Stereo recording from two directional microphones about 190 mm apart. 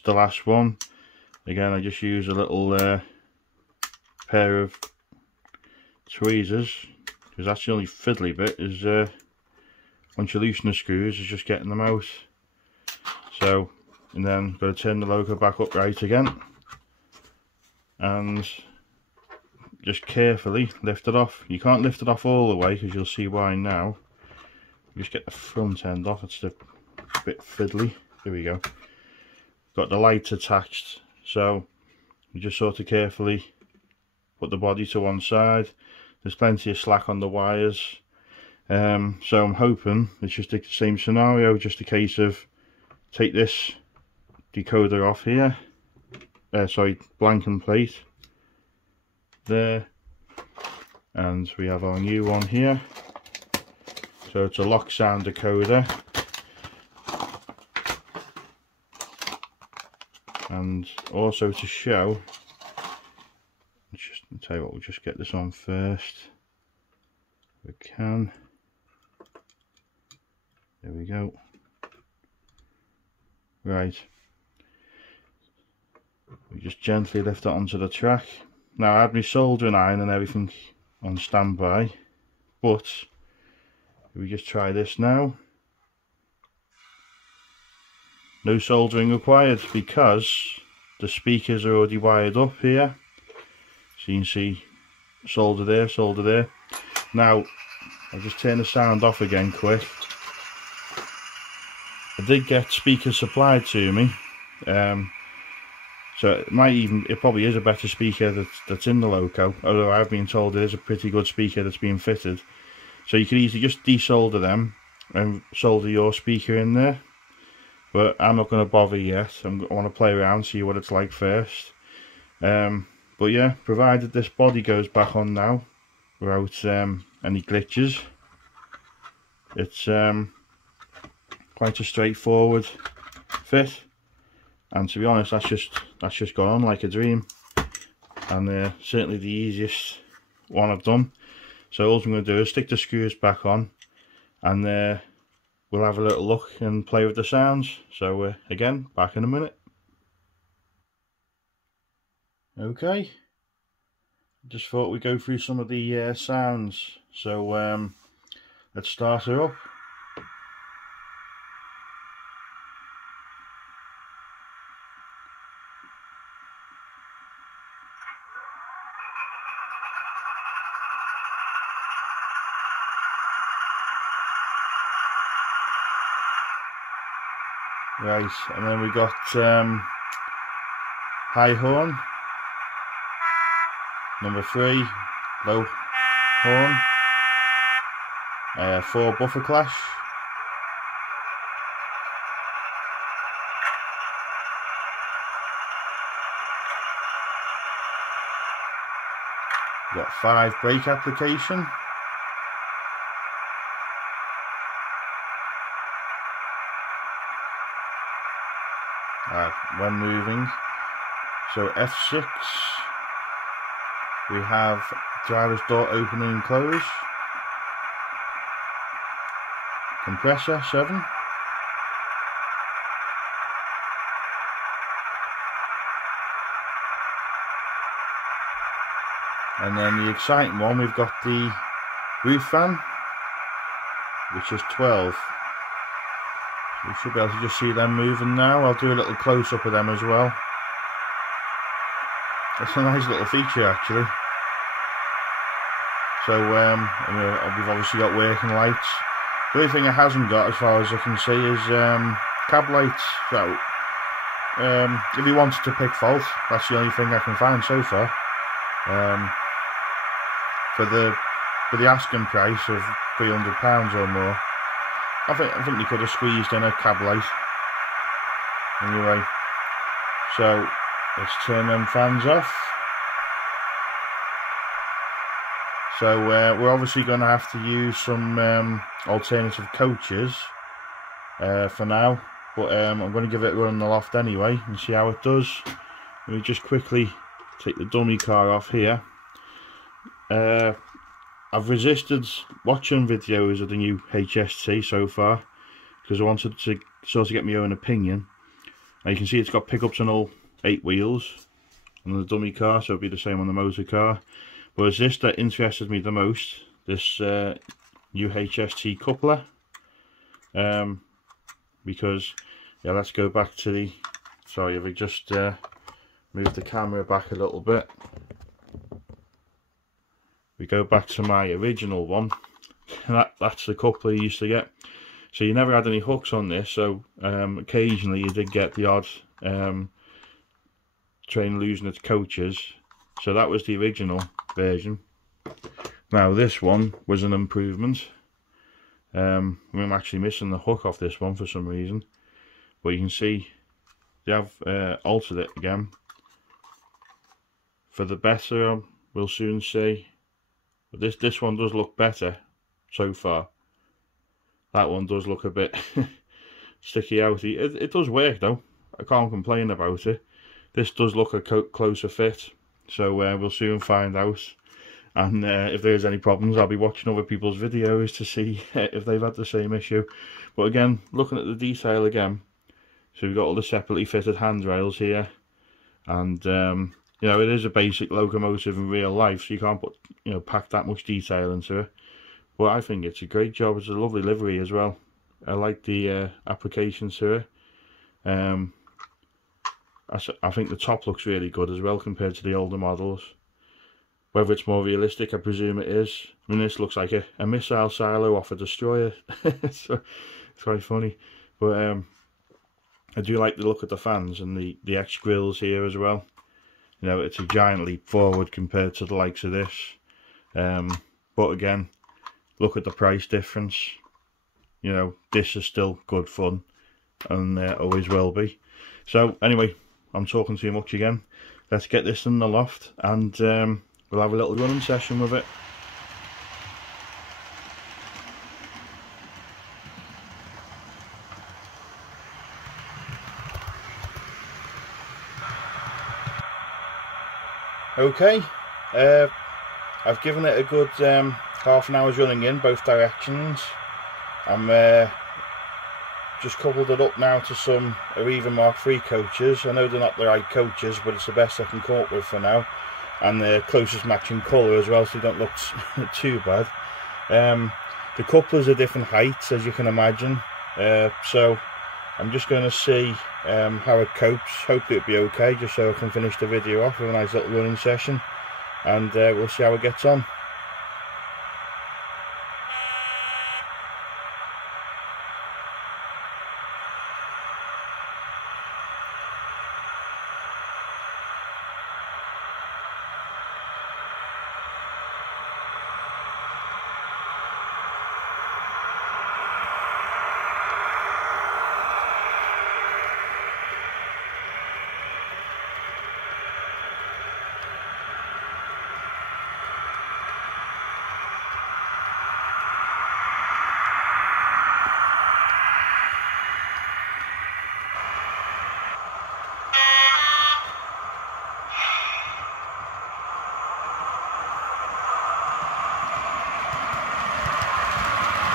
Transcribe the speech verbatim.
the last one. Again, I just use a little uh, pair of tweezers, because that's the only fiddly bit, is uh, once you loosen the screws, is just getting them out. So, and then got to turn the logo back upright again, and just carefully lift it off. You can't lift it off all the way, because you'll see why now. You just get the front end off, it's a bit fiddly. There we go. Got the lights attached, so you just sort of carefully put the body to one side. There's plenty of slack on the wires, um, so I'm hoping it's just the same scenario, just a case of take this decoder off here, uh, sorry, blanking plate there, and we have our new one here. So it's a lock sound decoder, and also to show, let's just I'll tell you what, we'll just get this on first. We can. There we go. Right. We just gently lift it onto the track. Now I had my soldering iron and everything on standby, but we just try this now. No soldering required, because the speakers are already wired up here. So you can see solder there, solder there. Now I'll just turn the sound off again quick. I did get speakers supplied to me, um, so it might even, it probably is a better speaker that's, that's in the loco, although I've been told it is a pretty good speaker that's being fitted. So you can easily just desolder them and solder your speaker in there, but I'm not going to bother yet. I'm, I want to play around, see what it's like first. Um, but yeah, provided this body goes back on now without um, any glitches, it's um, quite a straightforward fit. And to be honest, that's just that's just gone on like a dream, and uh, certainly the easiest one I've done. So all I'm going to do is stick the screws back on, and uh, we'll have a little look and play with the sounds. So uh, again, back in a minute. Okay, just thought we'd go through some of the uh, sounds. So um, let's start her up. Right, and then we got um, high horn, number three, low horn, uh, four buffer clash, we got five brake application, Uh, when moving. So F six, we have driver's door opening and close, compressor seven, and then the exciting one, we've got the roof fan, which is twelve. We should be able to just see them moving now. I'll do a little close-up of them as well. That's a nice little feature actually. So um, we've obviously got working lights. The only thing it hasn't got, as far as I can see, is um, cab lights. So um, if you wanted to pick fault, that's the only thing I can find so far. Um, for the for the asking price of three hundred pounds or more, I think I think they could have squeezed in a cab light. Anyway, so let's turn them fans off. So uh, we're obviously going to have to use some um, alternative coaches uh, for now. But um, I'm going to give it a run in the loft anyway and see how it does. Let me just quickly take the dummy car off here. Uh, I've resisted watching videos of the new H S T so far because I wanted to sort of get my own opinion. And you can see it's got pickups on all eight wheels on the dummy car, so it'll be the same on the motor car. But it's this that interested me the most, this uh, new H S T coupler. Um, because, yeah, let's go back to the, sorry, if we just uh, move the camera back a little bit. We go back to my original one, that, that's the coupler you used to get. So you never had any hooks on this, so um, occasionally you did get the odd um, train losing its coaches. So that was the original version. Now this one was an improvement. Um, I'm actually missing the hook off this one for some reason, but you can see they have uh, altered it again for the better. We'll soon see. But this this one does look better so far. That one does look a bit sticky outy. It, it does work though. I can't complain about it. This does look a closer fit, so uh, we'll soon find out. And uh, if there's any problems, I'll be watching other people's videos to see if they've had the same issue. But again, looking at the detail again, so we've got all the separately fitted handrails here, and um, you know, it is a basic locomotive in real life, so you can't put, you know, pack that much detail into it. But I think it's a great job. It's a lovely livery as well. I like the uh, application to it. Um, I, I think the top looks really good as well compared to the older models. Whether it's more realistic, I presume it is. I mean, this looks like a, a missile silo off a destroyer. So it's quite funny. But um, I do like the look of the fans and the, the X grills here as well. You know, it's a giant leap forward compared to the likes of this. Um, but again, look at the price difference. You know, this is still good fun, and uh, always will be. So anyway, I'm talking too much again. Let's get this in the loft, and um, we'll have a little running session with it. Okay, uh, I've given it a good um, half an hour's running in both directions. I'm uh, just coupled it up now to some Arriva Mark three coaches. I know they're not the right coaches, but it's the best I can come up with for now, and the closest matching colour as well, so they don't look too bad. Um, the couplers are different heights, as you can imagine, uh, so I'm just going to see um, how it copes. Hopefully it'll be okay, just so I can finish the video off with a nice little running session, and uh, we'll see how it gets on.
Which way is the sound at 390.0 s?
40° left (ahead or behind).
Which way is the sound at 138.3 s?
45° left (ahead or behind).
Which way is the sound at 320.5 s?
40° left (ahead or behind).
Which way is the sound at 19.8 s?
45° left (ahead or behind).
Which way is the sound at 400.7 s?
40° left (ahead or behind).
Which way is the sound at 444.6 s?
60° left (ahead or behind).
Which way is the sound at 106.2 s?
45° left (ahead or behind).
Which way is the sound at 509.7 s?
10° left (ahead or behind).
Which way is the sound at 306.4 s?
40° left (ahead or behind).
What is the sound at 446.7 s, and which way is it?
Speech, 25° left (ahead or behind).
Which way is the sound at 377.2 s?
40° left (ahead or behind).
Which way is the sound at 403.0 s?
35° left (ahead or behind).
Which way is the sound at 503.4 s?
Centre (ahead or behind).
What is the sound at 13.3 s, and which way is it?
Speech, 40° left (ahead or behind).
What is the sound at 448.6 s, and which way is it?
Speech, 55° left (ahead or behind).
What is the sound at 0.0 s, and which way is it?
Speech, 45° left (ahead or behind).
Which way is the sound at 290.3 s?
35° left (ahead or behind).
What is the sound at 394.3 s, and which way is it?
Speech, 35° left (ahead or behind).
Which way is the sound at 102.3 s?
35° left (ahead or behind).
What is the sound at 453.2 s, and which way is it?
Speech, 50° left (ahead or behind).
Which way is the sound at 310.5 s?
35° left (ahead or behind).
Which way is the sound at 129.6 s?
45° left (ahead or behind).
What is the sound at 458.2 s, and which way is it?
Speech, 50° left (ahead or behind).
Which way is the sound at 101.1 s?
5° right (ahead or behind).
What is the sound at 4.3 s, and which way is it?
Speech, 40° left (ahead or behind).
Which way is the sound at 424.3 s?
35° left (ahead or behind).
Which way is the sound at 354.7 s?
40° left (ahead or behind).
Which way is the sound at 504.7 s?
25° right (ahead or behind).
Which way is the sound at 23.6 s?
40° left (ahead or behind).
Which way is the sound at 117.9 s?
45° left (ahead or behind).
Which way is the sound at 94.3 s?
40° left (ahead or behind).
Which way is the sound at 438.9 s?
55° left (ahead or behind).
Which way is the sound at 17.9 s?
40° left (ahead or behind).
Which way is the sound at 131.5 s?
40° left (ahead or behind).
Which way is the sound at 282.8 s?
25° left (ahead or behind).